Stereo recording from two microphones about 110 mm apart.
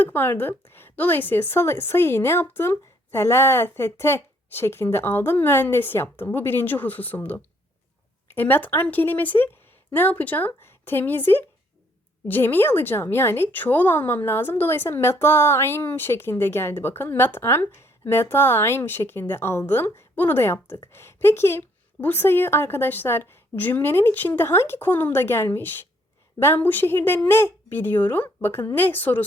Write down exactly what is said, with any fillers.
vardı. Dolayısıyla sayıyı ne yaptım? Selâsete şeklinde aldım. Müennes yaptım. Bu birinci hususumdu. E met'am kelimesi ne yapacağım? Temyizi cemi alacağım. Yani çoğul almam lazım. Dolayısıyla meta'im şeklinde geldi bakın. Met'am, meta'im şeklinde aldım. Bunu da yaptık. Peki bu sayı arkadaşlar cümlenin içinde hangi konumda gelmiş? Ben bu şehirde ne biliyorum? Bakın ne sorusu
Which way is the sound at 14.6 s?
20° left (ahead or behind).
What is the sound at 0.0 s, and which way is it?
A woman's voice, 20° left (ahead or behind).